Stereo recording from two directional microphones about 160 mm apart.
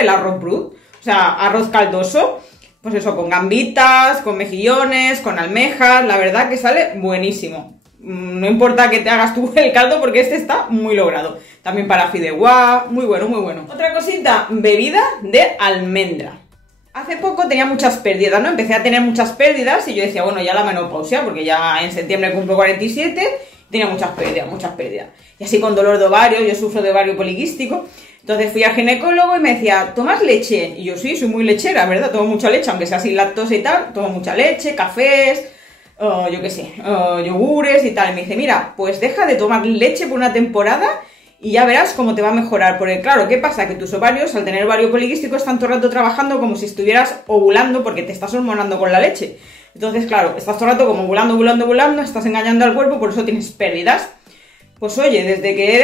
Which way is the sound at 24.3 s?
5° right (ahead or behind).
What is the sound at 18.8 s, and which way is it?
A woman's voice, 5° right (ahead or behind).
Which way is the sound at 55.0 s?
5° right (ahead or behind).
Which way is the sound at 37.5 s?
5° left (ahead or behind).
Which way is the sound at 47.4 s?
5° right (ahead or behind).